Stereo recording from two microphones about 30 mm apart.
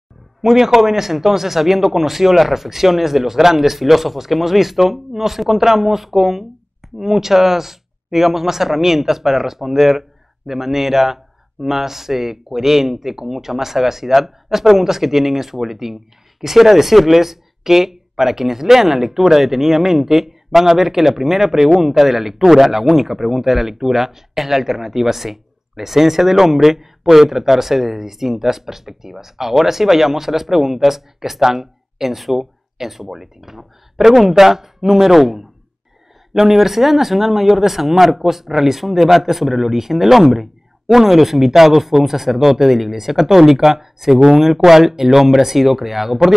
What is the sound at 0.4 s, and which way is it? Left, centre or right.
Speech, centre.